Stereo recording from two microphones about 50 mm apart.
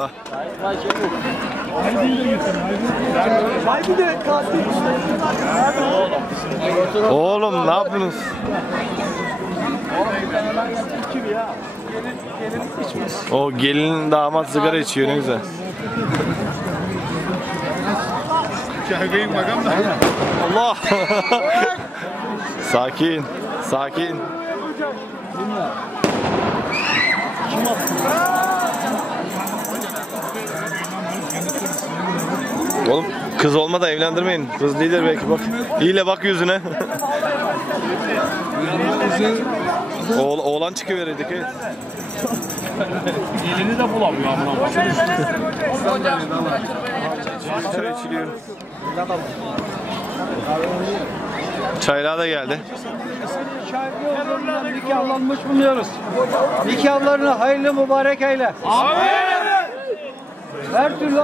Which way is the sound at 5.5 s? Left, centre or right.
Right.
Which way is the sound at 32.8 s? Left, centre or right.
Centre.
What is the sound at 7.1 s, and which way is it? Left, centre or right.
Speech, centre.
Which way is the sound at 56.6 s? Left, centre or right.
Centre.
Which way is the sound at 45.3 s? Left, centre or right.
Left.